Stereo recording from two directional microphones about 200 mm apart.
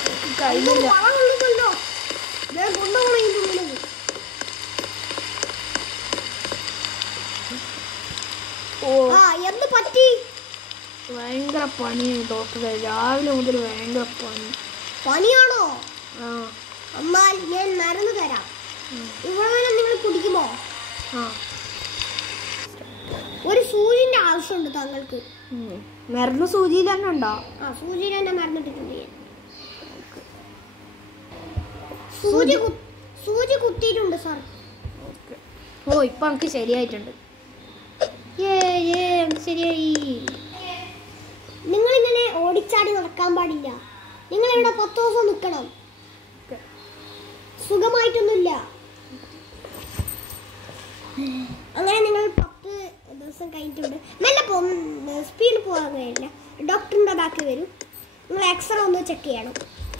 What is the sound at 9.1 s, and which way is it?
A child's voice, 35° left (ahead or behind).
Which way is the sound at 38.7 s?
Centre (ahead or behind).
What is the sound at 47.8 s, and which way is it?
A woman's voice, 30° left (ahead or behind).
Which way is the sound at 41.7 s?
30° left (ahead or behind).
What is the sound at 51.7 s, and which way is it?
A woman's voice, 30° left (ahead or behind).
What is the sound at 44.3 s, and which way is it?
A child's voice, 30° left (ahead or behind).